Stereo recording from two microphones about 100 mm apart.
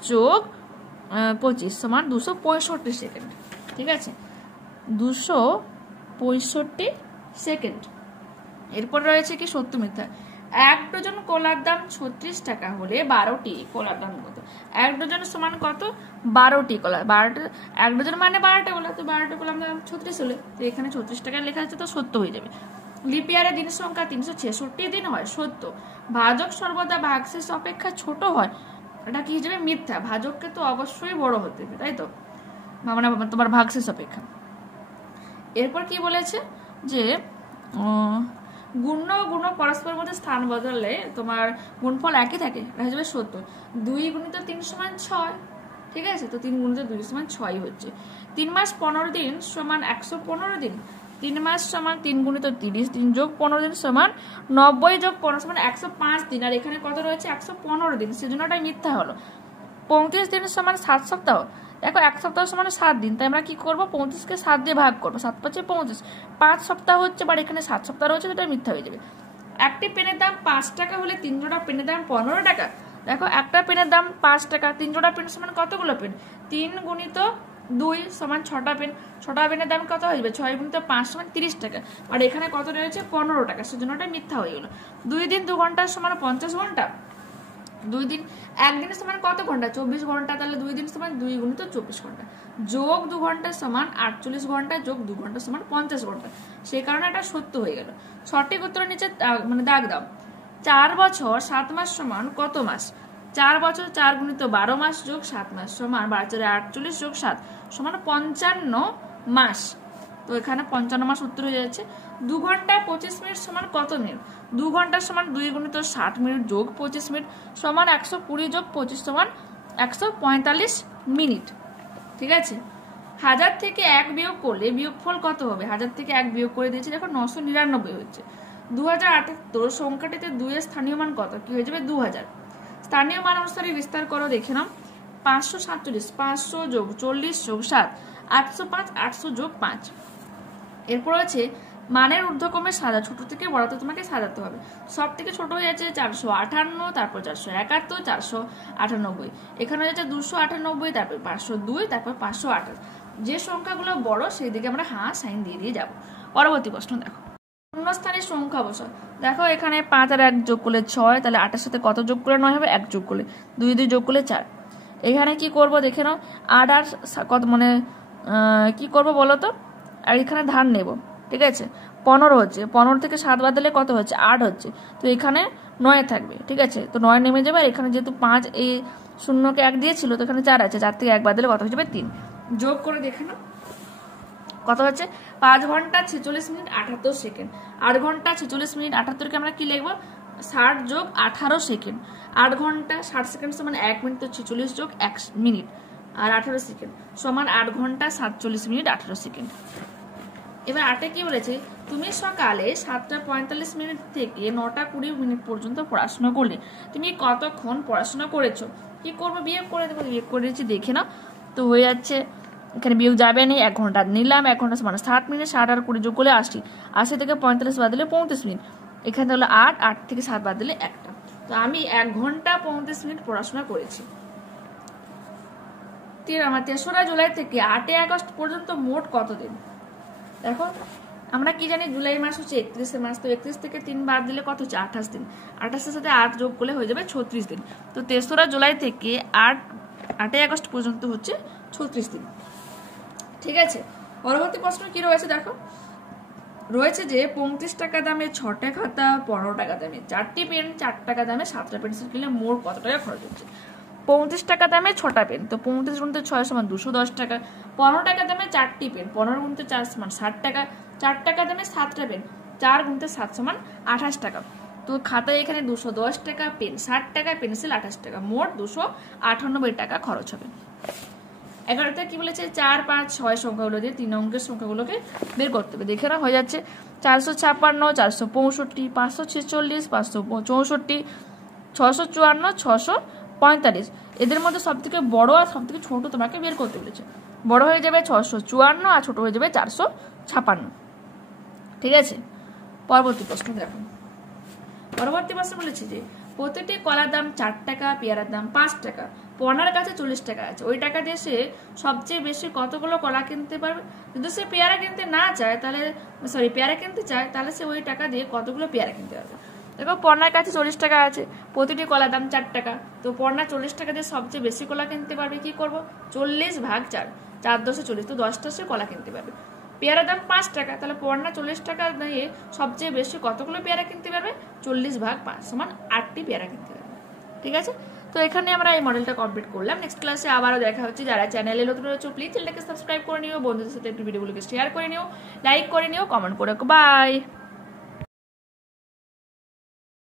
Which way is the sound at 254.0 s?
30° left (ahead or behind).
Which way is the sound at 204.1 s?
30° left (ahead or behind).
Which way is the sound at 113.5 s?
25° left (ahead or behind).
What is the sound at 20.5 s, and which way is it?
A woman's voice, 25° left (ahead or behind).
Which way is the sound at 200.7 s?
30° left (ahead or behind).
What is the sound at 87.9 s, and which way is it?
A woman's voice, 35° left (ahead or behind).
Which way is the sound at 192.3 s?
35° left (ahead or behind).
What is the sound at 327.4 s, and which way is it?
A woman's voice, 30° left (ahead or behind).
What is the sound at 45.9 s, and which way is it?
A woman's voice, 30° left (ahead or behind).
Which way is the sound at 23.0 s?
30° left (ahead or behind).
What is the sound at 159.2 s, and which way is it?
A woman's voice, 25° left (ahead or behind).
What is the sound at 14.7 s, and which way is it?
A woman's voice, 30° left (ahead or behind).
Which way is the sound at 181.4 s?
30° left (ahead or behind).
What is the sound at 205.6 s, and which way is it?
A woman's voice, 55° left (ahead or behind).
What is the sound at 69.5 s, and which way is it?
A woman's voice, 25° left (ahead or behind).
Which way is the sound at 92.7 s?
35° left (ahead or behind).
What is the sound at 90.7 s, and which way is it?
A woman's voice, 30° left (ahead or behind).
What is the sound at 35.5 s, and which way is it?
A woman's voice, 30° left (ahead or behind).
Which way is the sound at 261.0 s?
45° left (ahead or behind).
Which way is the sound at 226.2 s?
35° left (ahead or behind).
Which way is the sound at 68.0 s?
45° left (ahead or behind).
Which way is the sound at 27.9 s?
50° left (ahead or behind).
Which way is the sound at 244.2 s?
45° left (ahead or behind).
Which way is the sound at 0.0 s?
60° left (ahead or behind).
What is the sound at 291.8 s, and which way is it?
A woman's voice, 50° left (ahead or behind).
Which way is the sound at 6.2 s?
70° left (ahead or behind).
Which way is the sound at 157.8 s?
40° left (ahead or behind).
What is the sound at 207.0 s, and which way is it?
A woman's voice, 45° left (ahead or behind).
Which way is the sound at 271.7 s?
35° left (ahead or behind).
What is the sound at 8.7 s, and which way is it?
A woman's voice, 30° left (ahead or behind).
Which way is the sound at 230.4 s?
35° left (ahead or behind).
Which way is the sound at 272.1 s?
30° left (ahead or behind).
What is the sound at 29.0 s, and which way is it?
A woman's voice, 35° left (ahead or behind).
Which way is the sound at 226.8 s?
35° left (ahead or behind).